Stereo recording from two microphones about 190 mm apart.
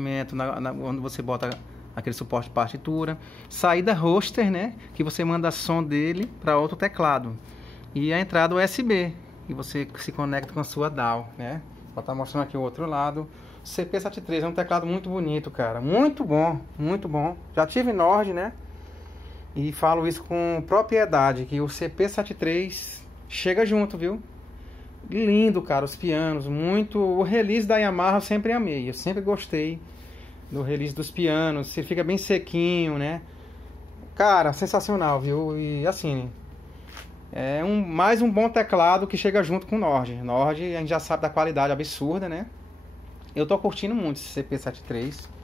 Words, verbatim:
Na, na, onde você bota aquele suporte de partitura, saída roster, né, que você manda som dele para outro teclado, e a entrada U S B, e você se conecta com a sua D A W, né. Vou estar mostrando aqui o outro lado. C P setenta e três é um teclado muito bonito, cara, muito bom, muito bom. Já tive Nord, né, e falo isso com propriedade, que o C P setenta e três chega junto, viu? Lindo, cara, os pianos, muito... O release da Yamaha eu sempre amei, eu sempre gostei do release dos pianos, ele fica bem sequinho, né? Cara, sensacional, viu? E assim, é um, mais um bom teclado que chega junto com o Nord. Nord, a gente já sabe da qualidade absurda, né? Eu tô curtindo muito esse C P setenta e três.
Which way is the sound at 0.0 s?
Centre (ahead or behind).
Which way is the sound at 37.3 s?
5° left (ahead or behind).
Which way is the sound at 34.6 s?
15° left (ahead or behind).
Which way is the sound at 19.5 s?
15° right (ahead or behind).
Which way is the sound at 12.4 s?
Centre (ahead or behind).